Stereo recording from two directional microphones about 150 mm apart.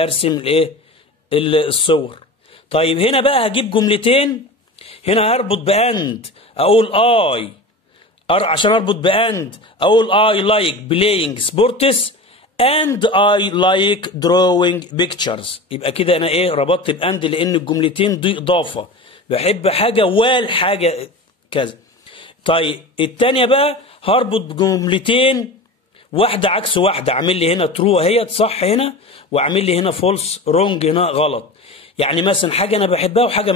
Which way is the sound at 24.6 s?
25° left (ahead or behind).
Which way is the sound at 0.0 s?
40° left (ahead or behind).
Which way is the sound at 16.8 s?
35° left (ahead or behind).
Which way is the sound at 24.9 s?
35° left (ahead or behind).